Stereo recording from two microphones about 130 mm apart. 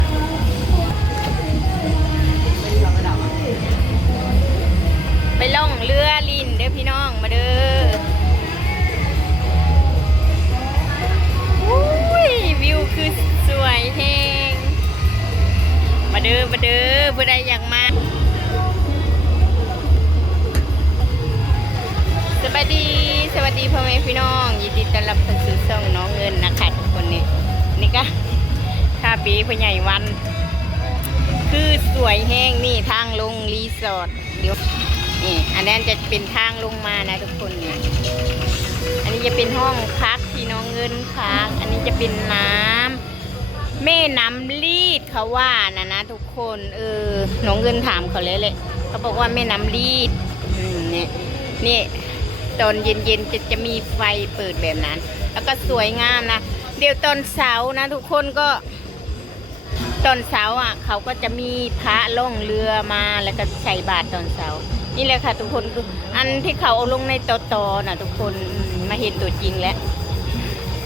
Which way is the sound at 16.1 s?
10° right (ahead or behind).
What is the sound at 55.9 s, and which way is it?
Speech, 5° right (ahead or behind).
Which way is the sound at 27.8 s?
5° right (ahead or behind).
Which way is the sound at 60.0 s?
5° right (ahead or behind).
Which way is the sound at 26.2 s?
15° right (ahead or behind).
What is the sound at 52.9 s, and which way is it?
Speech, 5° right (ahead or behind).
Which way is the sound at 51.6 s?
15° right (ahead or behind).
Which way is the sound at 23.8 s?
15° right (ahead or behind).